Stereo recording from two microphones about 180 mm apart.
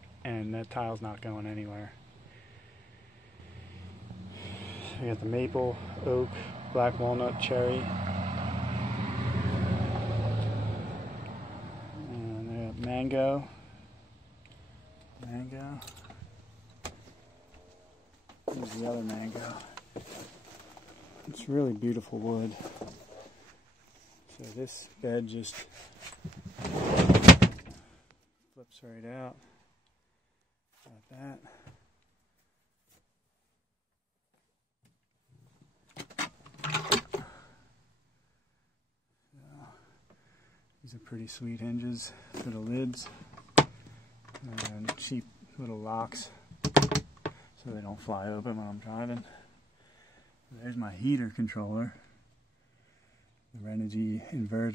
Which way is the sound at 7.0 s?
30° right (ahead or behind).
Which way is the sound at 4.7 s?
10° left (ahead or behind).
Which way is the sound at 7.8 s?
40° right (ahead or behind).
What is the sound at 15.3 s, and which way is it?
Speech, 10° left (ahead or behind).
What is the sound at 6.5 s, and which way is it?
Vehicle, 35° right (ahead or behind).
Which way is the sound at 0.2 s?
Centre (ahead or behind).